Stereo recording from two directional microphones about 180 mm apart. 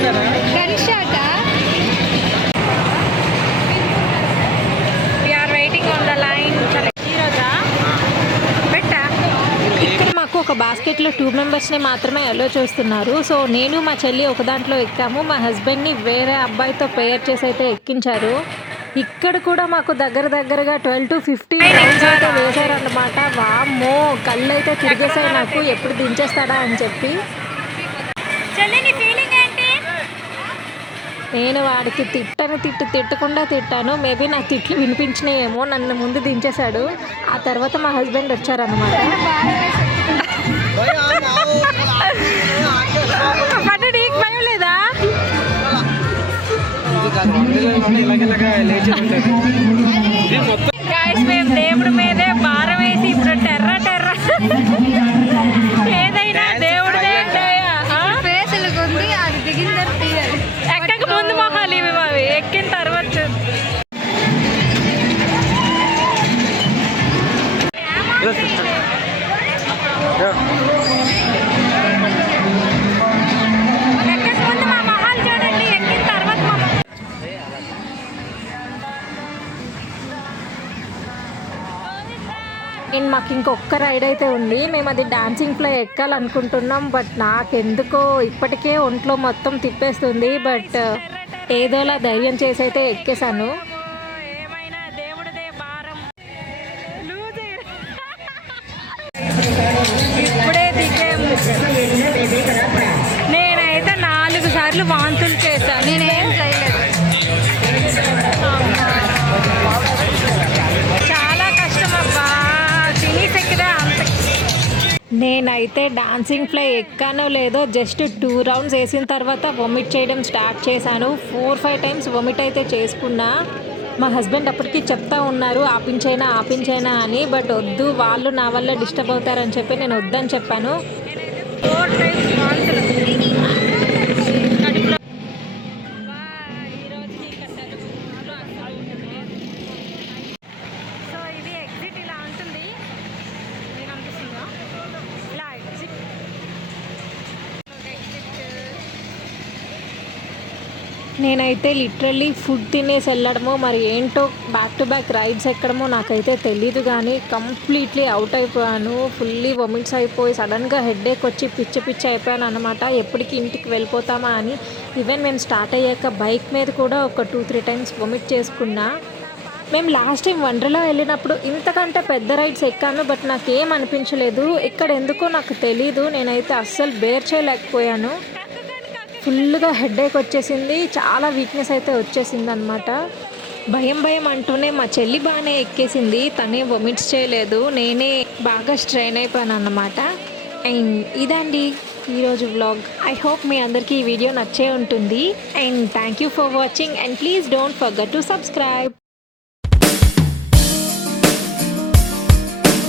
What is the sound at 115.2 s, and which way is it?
A woman's voice, 40° left (ahead or behind).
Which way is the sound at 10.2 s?
35° left (ahead or behind).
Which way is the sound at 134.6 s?
20° right (ahead or behind).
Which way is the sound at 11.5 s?
30° left (ahead or behind).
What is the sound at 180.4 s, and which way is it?
Speech, 20° left (ahead or behind).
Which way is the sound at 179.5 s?
20° left (ahead or behind).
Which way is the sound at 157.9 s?
25° left (ahead or behind).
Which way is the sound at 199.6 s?
Centre (ahead or behind).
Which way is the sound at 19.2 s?
25° left (ahead or behind).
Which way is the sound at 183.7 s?
45° left (ahead or behind).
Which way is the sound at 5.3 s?
5° right (ahead or behind).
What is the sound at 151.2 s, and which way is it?
Speech, 40° left (ahead or behind).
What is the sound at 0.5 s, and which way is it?
Music, 45° right (ahead or behind).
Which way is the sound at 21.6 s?
Centre (ahead or behind).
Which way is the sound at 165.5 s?
25° left (ahead or behind).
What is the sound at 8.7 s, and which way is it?
Vehicle, 10° right (ahead or behind).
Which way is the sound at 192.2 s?
35° left (ahead or behind).